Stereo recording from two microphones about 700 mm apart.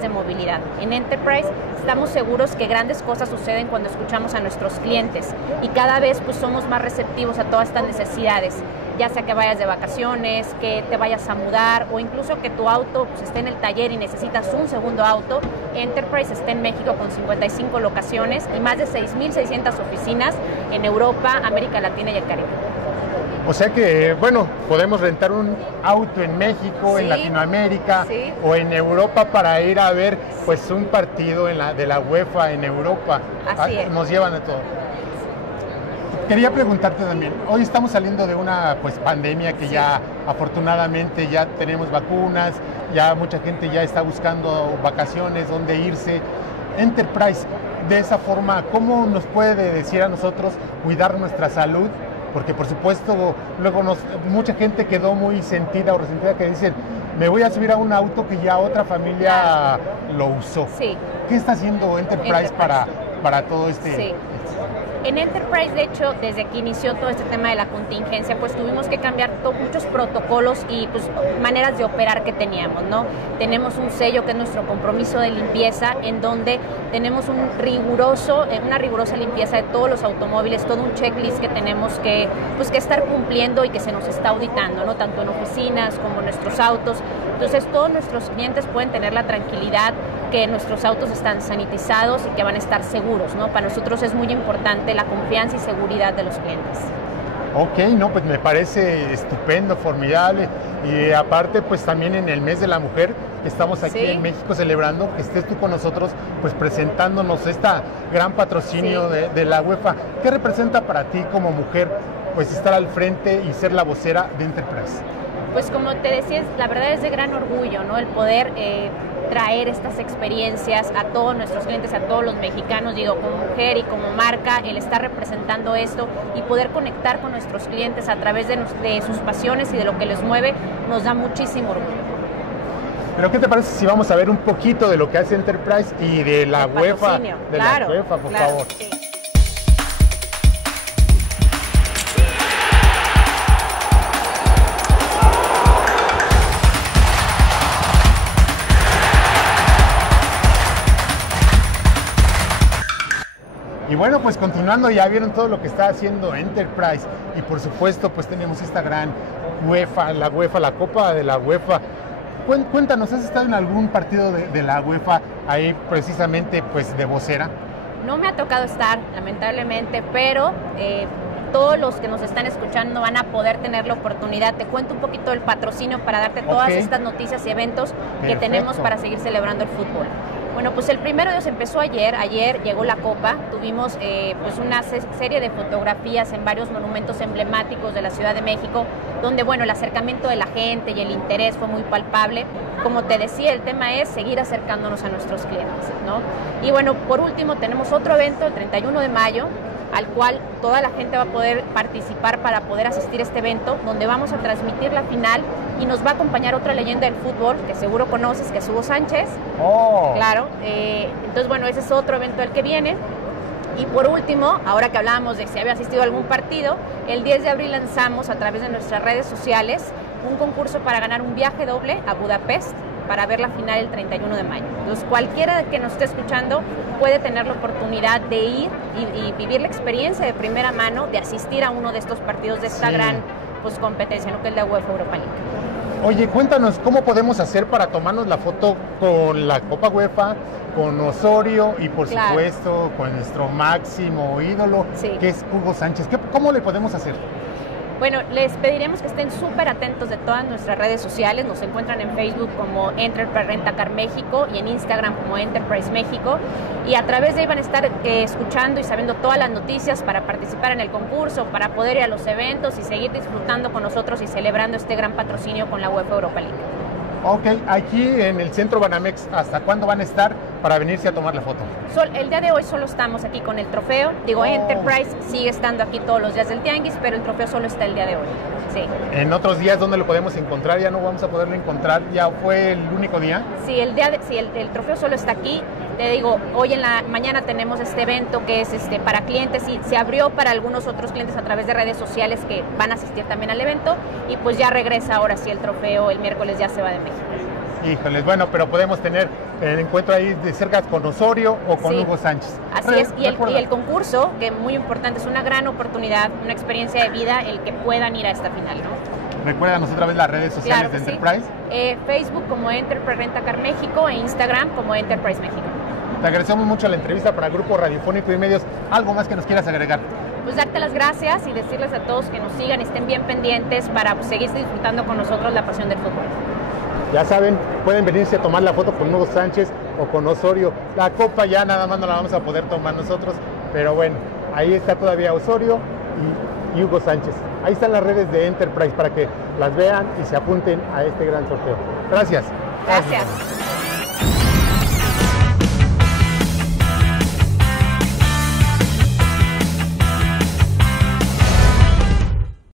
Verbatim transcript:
de movilidad. En Enterprise estamos seguros que grandes cosas suceden cuando escuchamos a nuestros clientes y cada vez pues somos más receptivos a todas estas necesidades, ya sea que vayas de vacaciones, que te vayas a mudar o incluso que tu auto pues, esté en el taller y necesitas un segundo auto. Enterprise está en México con cincuenta y cinco locaciones y más de seis mil seiscientas oficinas en Europa, América Latina y el Caribe. O sea que, bueno, podemos rentar un auto en México, sí, en Latinoamérica, sí, o en Europa para ir a ver pues un partido en la, de la UEFA en Europa. Así es. Nos llevan a todo. Quería preguntarte también, hoy estamos saliendo de una pues pandemia que sí, ya afortunadamente ya tenemos vacunas, ya mucha gente ya está buscando vacaciones, dónde irse. Enterprise, de esa forma, ¿cómo nos puede decir a nosotros cuidar nuestra salud? Porque por supuesto luego nos, mucha gente quedó muy sentida o resentida que dicen, me voy a subir a un auto que ya otra familia lo usó. Sí. ¿Qué está haciendo Enterprise, Enterprise. para, para todo este...? Sí. En Enterprise, de hecho, desde que inició todo este tema de la contingencia, pues tuvimos que cambiar muchos protocolos y pues maneras de operar que teníamos, ¿no? Tenemos un sello que es nuestro compromiso de limpieza, en donde tenemos un riguroso, una rigurosa limpieza de todos los automóviles, todo un checklist que tenemos que, pues, que estar cumpliendo y que se nos está auditando, ¿no? Tanto en oficinas como en nuestros autos. Entonces, todos nuestros clientes pueden tener la tranquilidad que nuestros autos están sanitizados y que van a estar seguros, ¿no? Para nosotros es muy importante la confianza y seguridad de los clientes. Ok, no, pues me parece estupendo, formidable. Y aparte, pues también en el mes de la mujer, que estamos aquí, sí, en México celebrando, que estés tú con nosotros, pues presentándonos esta gran patrocinio, sí, de, de la UEFA. ¿Qué representa para ti como mujer, pues estar al frente y ser la vocera de Enterprise? Pues como te decía, la verdad es de gran orgullo, ¿no? El poder eh, traer estas experiencias a todos nuestros clientes, a todos los mexicanos, digo, como mujer y como marca, el estar representando esto y poder conectar con nuestros clientes a través de, de sus pasiones y de lo que les mueve, nos da muchísimo orgullo. Pero ¿qué te parece si vamos a ver un poquito de lo que hace Enterprise y de la UEFA? De claro, la UEFA, por claro, favor. Sí. Y bueno, pues continuando, ya vieron todo lo que está haciendo Enterprise y por supuesto pues tenemos esta gran UEFA, la UEFA, la Copa de la UEFA. Cuéntanos, ¿has estado en algún partido de, de la UEFA ahí precisamente pues de vocera? No me ha tocado estar, lamentablemente, pero eh, todos los que nos están escuchando van a poder tener la oportunidad. Te cuento un poquito del patrocinio para darte todas okay. estas noticias y eventos Perfecto. que tenemos para seguir celebrando el fútbol. Bueno, pues el primero de ellos empezó ayer, ayer llegó la Copa, tuvimos eh, pues una serie de fotografías en varios monumentos emblemáticos de la Ciudad de México, donde bueno, el acercamiento de la gente y el interés fue muy palpable. Como te decía, el tema es seguir acercándonos a nuestros clientes. ¿no? Y bueno, por último tenemos otro evento el treinta y uno de mayo, al cual toda la gente va a poder participar para poder asistir a este evento, donde vamos a transmitir la final y nos va a acompañar otra leyenda del fútbol que seguro conoces, que es Hugo Sánchez. Oh. Claro, eh, entonces bueno, ese es otro evento del que viene. Y por último, ahora que hablábamos de si había asistido a algún partido, el diez de abril lanzamos a través de nuestras redes sociales un concurso para ganar un viaje doble a Budapest para ver la final el treinta y uno de mayo. Entonces cualquiera que nos esté escuchando puede tener la oportunidad de ir y, y vivir la experiencia de primera mano de asistir a uno de estos partidos de esta sí. gran pues, competencia, ¿no? Que es la UEFA Europa League. Oye, cuéntanos, ¿cómo podemos hacer para tomarnos la foto con la Copa UEFA, con Osorio y por claro. supuesto con nuestro máximo ídolo, sí. que es Hugo Sánchez? ¿Qué, ¿Cómo le podemos hacer? Bueno, les pediremos que estén súper atentos de todas nuestras redes sociales. Nos encuentran en Facebook como Enterprise Rent-A-Car México y en Instagram como Enterprise México. Y a través de ahí van a estar eh, escuchando y sabiendo todas las noticias para participar en el concurso, para poder ir a los eventos y seguir disfrutando con nosotros y celebrando este gran patrocinio con la UEFA Europa League. Ok, aquí en el Centro Banamex, ¿hasta cuándo van a estar para venirse a tomar la foto? Sol, el día de hoy solo estamos aquí con el trofeo. Digo, oh. Enterprise sigue estando aquí todos los días del Tianguis, pero el trofeo solo está el día de hoy. Sí. ¿En otros días dónde lo podemos encontrar? ¿Ya no vamos a poderlo encontrar? ¿Ya fue el único día? Sí, el, día de, sí, el, el trofeo solo está aquí. Te digo, hoy en la mañana tenemos este evento que es este para clientes y se abrió para algunos otros clientes a través de redes sociales que van a asistir también al evento y pues ya regresa ahora sí el trofeo, el miércoles ya se va de México. Híjoles, bueno, pero podemos tener el encuentro ahí de cerca con Osorio o con sí, Hugo Sánchez. Así Re es, y el, y el concurso, que es muy importante, es una gran oportunidad, una experiencia de vida el que puedan ir a esta final, ¿no? Recuérdanos otra vez las redes sociales claro de Enterprise. Sí. Eh, Facebook como Enterprise Rent-A-Car México e Instagram como Enterprise México. Te agradecemos mucho la entrevista para el Grupo Radiofónico y Medios. ¿Algo más que nos quieras agregar? Pues darte las gracias y decirles a todos que nos sigan, estén bien pendientes para pues, seguir disfrutando con nosotros la pasión del fútbol. Ya saben, pueden venirse a tomar la foto con Hugo Sánchez o con Osorio. La copa ya nada más no la vamos a poder tomar nosotros, pero bueno, ahí está todavía Osorio y, y Hugo Sánchez. Ahí están las redes de Enterprise para que las vean y se apunten a este gran sorteo. Gracias. Gracias. Gracias.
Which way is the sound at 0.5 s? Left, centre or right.
Right.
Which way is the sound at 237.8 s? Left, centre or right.
Left.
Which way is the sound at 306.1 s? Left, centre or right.
Right.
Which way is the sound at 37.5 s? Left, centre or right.
Left.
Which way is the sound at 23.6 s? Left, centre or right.
Left.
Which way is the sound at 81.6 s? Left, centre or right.
Right.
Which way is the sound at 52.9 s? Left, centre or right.
Left.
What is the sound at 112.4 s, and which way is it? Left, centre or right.
A man's voice, left.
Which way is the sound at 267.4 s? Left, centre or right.
Left.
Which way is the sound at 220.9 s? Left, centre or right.
Right.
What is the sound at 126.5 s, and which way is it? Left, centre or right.
Speech, right.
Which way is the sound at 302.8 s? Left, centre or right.
Right.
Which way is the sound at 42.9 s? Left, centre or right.
Left.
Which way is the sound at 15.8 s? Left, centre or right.
Right.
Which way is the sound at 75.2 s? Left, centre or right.
Right.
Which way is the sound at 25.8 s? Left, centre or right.
Left.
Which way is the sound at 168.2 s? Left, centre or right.
Right.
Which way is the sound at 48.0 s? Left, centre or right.
Left.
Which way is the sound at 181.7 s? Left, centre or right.
Right.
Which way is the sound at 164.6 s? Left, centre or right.
Left.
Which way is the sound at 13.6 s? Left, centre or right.
Right.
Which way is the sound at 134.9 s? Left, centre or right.
Left.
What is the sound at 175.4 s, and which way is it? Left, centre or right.
A woman's voice, right.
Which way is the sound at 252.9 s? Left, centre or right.
Right.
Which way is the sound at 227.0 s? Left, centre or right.
Right.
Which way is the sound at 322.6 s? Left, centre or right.
Right.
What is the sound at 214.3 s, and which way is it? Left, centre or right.
Speech, right.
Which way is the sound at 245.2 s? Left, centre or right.
Left.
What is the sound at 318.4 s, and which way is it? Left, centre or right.
A man's voice, left.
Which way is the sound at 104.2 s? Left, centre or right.
Left.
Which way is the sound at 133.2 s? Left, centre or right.
Left.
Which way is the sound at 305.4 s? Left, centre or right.
Right.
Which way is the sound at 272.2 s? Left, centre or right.
Right.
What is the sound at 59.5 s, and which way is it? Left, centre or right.
A man's voice, left.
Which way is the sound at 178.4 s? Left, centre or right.
Right.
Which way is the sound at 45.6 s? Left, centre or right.
Left.